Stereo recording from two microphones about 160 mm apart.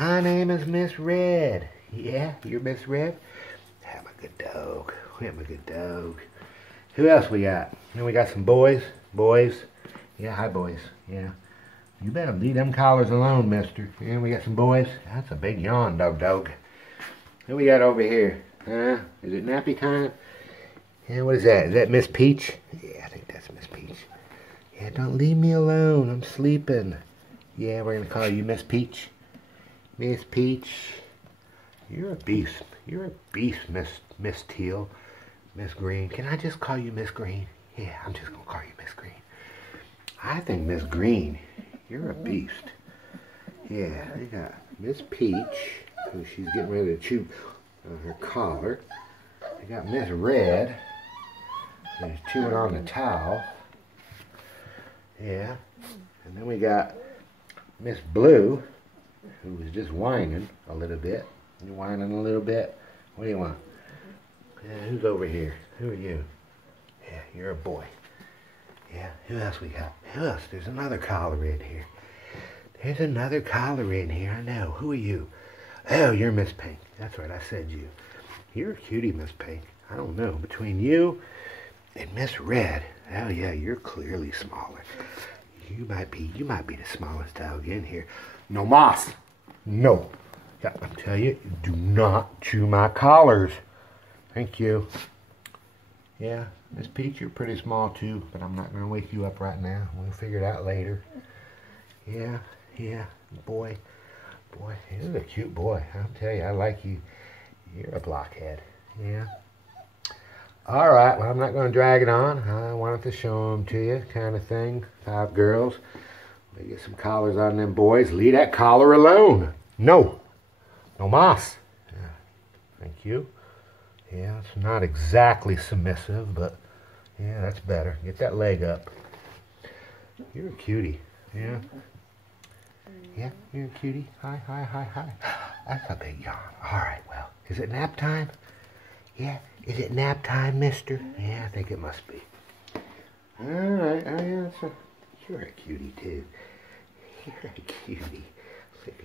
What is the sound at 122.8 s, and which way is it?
Speech, 10° left (ahead or behind).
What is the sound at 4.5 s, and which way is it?
Speech, 15° left (ahead or behind).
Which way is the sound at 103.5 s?
10° left (ahead or behind).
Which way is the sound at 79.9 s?
20° right (ahead or behind).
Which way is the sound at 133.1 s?
5° left (ahead or behind).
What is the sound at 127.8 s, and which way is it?
Speech, 10° left (ahead or behind).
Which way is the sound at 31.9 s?
15° left (ahead or behind).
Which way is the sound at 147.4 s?
10° left (ahead or behind).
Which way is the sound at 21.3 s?
Centre (ahead or behind).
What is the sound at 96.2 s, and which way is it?
Speech, 10° left (ahead or behind).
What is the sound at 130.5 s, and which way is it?
Speech, 5° left (ahead or behind).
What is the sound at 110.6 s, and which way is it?
Speech, 5° left (ahead or behind).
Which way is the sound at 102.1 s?
10° left (ahead or behind).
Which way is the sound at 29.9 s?
15° left (ahead or behind).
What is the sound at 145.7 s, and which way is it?
Speech, 10° left (ahead or behind).